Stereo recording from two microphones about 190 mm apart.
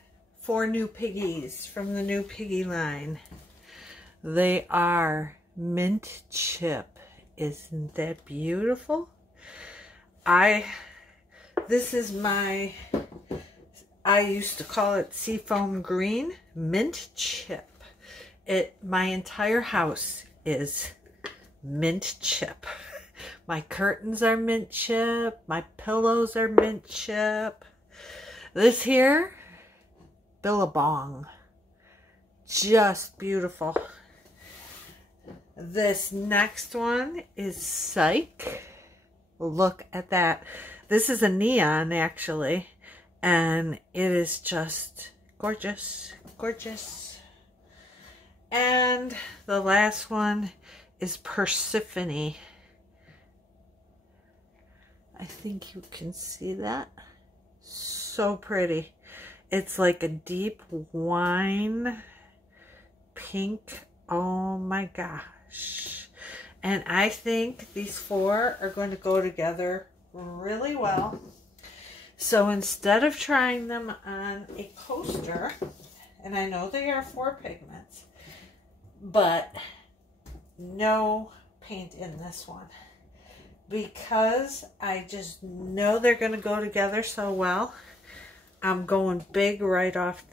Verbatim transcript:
four new piggies from the new piggy line. They are mint chip. Isn't that beautiful? I, this is my, I used to call it seafoam green, mint chip. It, my entire house is mint chip. My curtains are mint chip. My pillows are mint chip. This here, Billabong. Just beautiful. This next one is Psych. Look at that. This is a neon, actually. And it is just gorgeous. Gorgeous. And the last one is Persephone. I think you can see that. So pretty. It's like a deep wine pink. Oh my gosh. And I think these four are going to go together really well. So instead of trying them on a poster, and I know they are four pigments, but no paint in this one. Because I just know they're going to go together so well, I'm going big right off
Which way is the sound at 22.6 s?
5° right (ahead or behind).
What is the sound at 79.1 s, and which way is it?
Speech, 25° left (ahead or behind).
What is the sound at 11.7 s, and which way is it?
Speech, 10° left (ahead or behind).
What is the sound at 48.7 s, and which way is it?
Speech, 20° left (ahead or behind).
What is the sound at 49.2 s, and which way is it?
Speech, centre (ahead or behind).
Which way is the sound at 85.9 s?
10° left (ahead or behind).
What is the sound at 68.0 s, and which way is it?
Speech, 20° left (ahead or behind).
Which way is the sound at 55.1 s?
20° right (ahead or behind).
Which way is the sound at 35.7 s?
25° left (ahead or behind).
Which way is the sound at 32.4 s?
15° right (ahead or behind).